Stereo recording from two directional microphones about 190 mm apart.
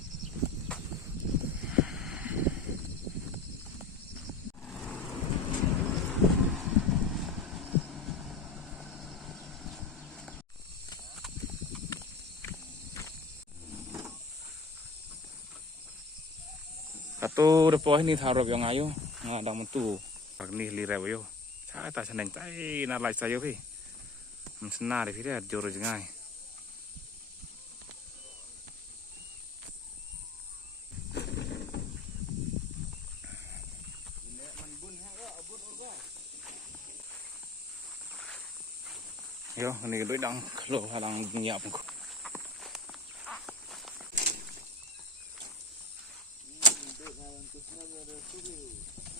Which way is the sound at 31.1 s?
60° left (ahead or behind).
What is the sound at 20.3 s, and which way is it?
Speech, 5° right (ahead or behind).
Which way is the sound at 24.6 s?
5° right (ahead or behind).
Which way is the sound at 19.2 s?
35° right (ahead or behind).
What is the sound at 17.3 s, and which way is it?
Speech, 20° right (ahead or behind).